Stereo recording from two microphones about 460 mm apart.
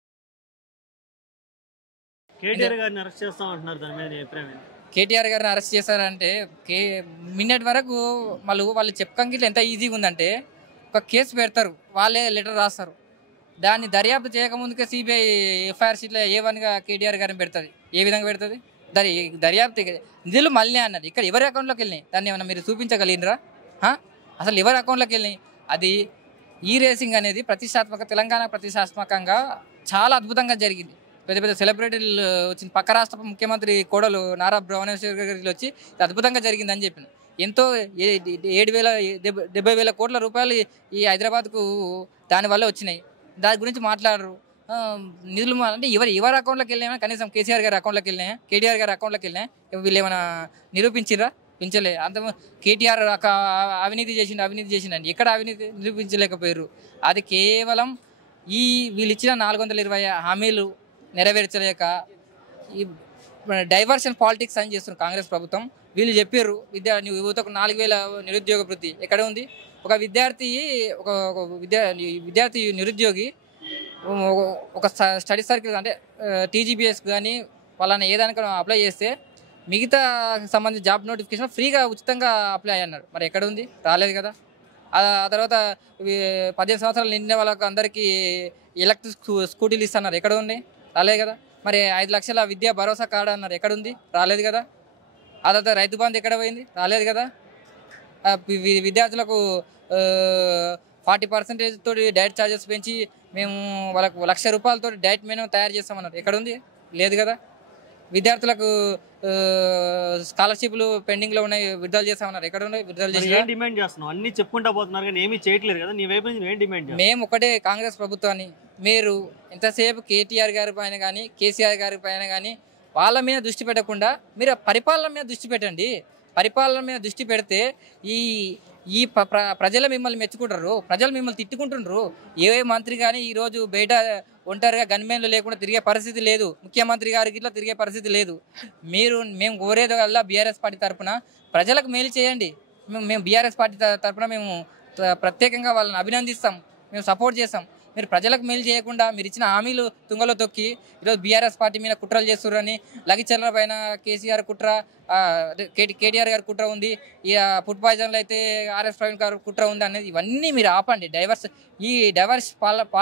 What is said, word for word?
కేటీఆర్ గారిని అరెస్ట్ చేస్తా ఉంటున్నారు, దాని మీద అభిప్రాయం? కేటీఆర్ గారిని అరెస్ట్ చేశారంటే కే మిన్నటి వరకు వాళ్ళు వాళ్ళు చెప్పకంగిట్లు ఎంత ఈజీగా ఉందంటే ఒక కేసు పెడతారు, వాళ్ళే లెటర్ రాస్తారు, దాన్ని దర్యాప్తు చేయకముందుకే సిబిఐ ఎఫ్ఐఆర్ షీట్లో ఏ వన్గా కేటీఆర్ గారిని పెడుతుంది. ఏ విధంగా పెడుతుంది? దరి దర్యాప్తు నిధులు మళ్ళీ అన్నది ఇక్కడ ఎవరి అకౌంట్లోకి వెళ్ళినాయి, దాన్ని ఏమన్నా మీరు చూపించగలిగినరా? అసలు ఎవరి అకౌంట్లోకి వెళ్ళినాయి? అది ఈ రేసింగ్ అనేది ప్రతిష్టాత్మక తెలంగాణ ప్రతిష్టాత్మకంగా చాలా అద్భుతంగా జరిగింది. పెద్ద పెద్ద సెలబ్రిటీలు వచ్చిన పక్క రాష్ట్ర ముఖ్యమంత్రి కోడలు నారా భువనేశ్వర్ గారికి వచ్చి అద్భుతంగా జరిగిందని చెప్పిన ఎంతో ఏడు వేల డెబ్బై వేల కోట్ల రూపాయలు ఈ హైదరాబాద్కు దానివల్ల వచ్చినాయి. దాని గురించి మాట్లాడరు. నిధులు అంటే ఎవరు ఎవరి అకౌంట్లోకి వెళ్ళినా, కనీసం కేసీఆర్ గారి అకౌంట్లోకి వెళ్ళినా, కేటీఆర్ గారి అకౌంట్లోకి వెళ్ళినా వీళ్ళు ఏమైనా నిరూపించిరా? పించలే. అంత కేటీఆర్ అవినీతి చేసిండు అవినీతి చేసిండని ఎక్కడ అవినీతి నిరూపించలేకపోయారు. అది కేవలం ఈ వీళ్ళు ఇచ్చిన నాలుగు వందల ఇరవై హామీలు నెరవేర్చలేక ఈ డైవర్షన్ పాలిటిక్స్ అని చేస్తున్నారు కాంగ్రెస్ ప్రభుత్వం. వీళ్ళు చెప్పారు విద్యా యువతకు నాలుగు వేల నిరుద్యోగ వృత్తి ఎక్కడ ఉంది? ఒక విద్యార్థి ఒక విద్యా విద్యార్థి నిరుద్యోగి ఒక స్టడీ సర్కిల్ అంటే టీజీబీఎస్ కానీ వాళ్ళని ఏదానికైనా అప్లై చేస్తే మిగతా సంబంధించిన జాబ్ నోటిఫికేషన్ ఫ్రీగా ఉచితంగా అప్లై అన్నారు. మరి ఎక్కడ ఉంది? రాలేదు కదా. ఆ తర్వాత పదిహేను సంవత్సరాలు నిండిన వాళ్ళకు అందరికీ ఎలక్ట్రిక్ స్కూటీలు ఇస్తున్నారు. ఎక్కడ ఉన్నాయి? రాలేదు కదా. మరి ఐదు లక్షల విద్యా భరోసా కార్డు అన్నారు. ఎక్కడ ఉంది? రాలేదు కదా. ఆ తర్వాత రైతు బంధు ఎక్కడ పోయింది? రాలేదు కదా. విద్యార్థులకు ఫార్టీ పర్సెంటేజ్ తోటి డైట్ ఛార్జెస్ పెంచి మేము వాళ్ళకు లక్ష రూపాయలతో డైట్ మెనూ తయారు చేస్తామన్నారు. ఎక్కడ ఉంది? లేదు కదా. విద్యార్థులకు స్కాలర్షిప్లు పెండింగ్లో ఉన్నాయి, విడుదల చేస్తామన్నారు. ఎక్కడ ఉన్నాయి? విడుదల చేసి డిమాండ్ చేస్తున్నాం. అన్ని చెప్పుకుంటా పోతున్నారు కానీ ఏమీ చేయట్లేదు కదా. నీ వైపు నుంచి ఏం డిమాండ్? మేము ఒకటే కాంగ్రెస్ ప్రభుత్వాన్ని, మీరు ఎంతసేపు కేటీఆర్ గారి పైన కానీ కేసీఆర్ గారి పైన కానీ వాళ్ళ మీద దృష్టి పెట్టకుండా మీరు పరిపాలన మీద దృష్టి పెట్టండి. పరిపాలన మీద దృష్టి పెడితే ఈ ఈ ప్రజలు మిమ్మల్ని మెచ్చుకుంటారు, ప్రజలు మిమ్మల్ని తిట్టుకుంటుండ్రు. ఏ మంత్రి కానీ ఈరోజు బయట ఒంటరిగా గన్మెన్లు లేకుండా తిరిగే పరిస్థితి లేదు. ముఖ్యమంత్రి గారికి ఇట్లా తిరిగే పరిస్థితి లేదు. మీరు మేము కోరేది వల్ల బీఆర్ఎస్ పార్టీ తరఫున ప్రజలకు మేలు చేయండి. మేము మేము బీఆర్ఎస్ పార్టీ తరఫున మేము ప్రత్యేకంగా వాళ్ళని అభినందిస్తాం, మేము సపోర్ట్ చేస్తాం. మీరు ప్రజలకు మేలు చేయకుండా మీరు ఇచ్చిన హామీలు తుంగలో తొక్కి ఈరోజు బీఆర్ఎస్ పార్టీ మీద కుట్రలు చేస్తున్నారని, లగిచర్ల పైన కేసీఆర్ కుట్ర, కేటీఆర్ గారి కుట్ర ఉంది, ఇక ఫుడ్ పాయిజన్లు అయితే ఆర్ఎస్ ప్రవీణ్ గారు కుట్ర ఉంది అనేది ఇవన్నీ మీరు ఆపండి. డైవర్స్ ఈ డైవర్స్ పాల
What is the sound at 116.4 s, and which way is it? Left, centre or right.
Speech, left.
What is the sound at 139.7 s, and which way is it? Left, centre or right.
Speech, right.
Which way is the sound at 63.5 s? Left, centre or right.
Right.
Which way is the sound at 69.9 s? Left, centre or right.
Right.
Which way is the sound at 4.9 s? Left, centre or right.
Right.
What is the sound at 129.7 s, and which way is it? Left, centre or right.
Speech, right.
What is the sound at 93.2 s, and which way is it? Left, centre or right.
Speech, right.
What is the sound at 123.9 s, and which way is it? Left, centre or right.
Speech, right.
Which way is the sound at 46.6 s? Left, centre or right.
Right.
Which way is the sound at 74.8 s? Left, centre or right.
Right.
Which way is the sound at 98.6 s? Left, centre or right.
Right.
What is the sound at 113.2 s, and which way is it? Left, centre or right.
Speech, left.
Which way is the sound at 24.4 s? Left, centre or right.
Right.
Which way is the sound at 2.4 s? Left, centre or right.
Left.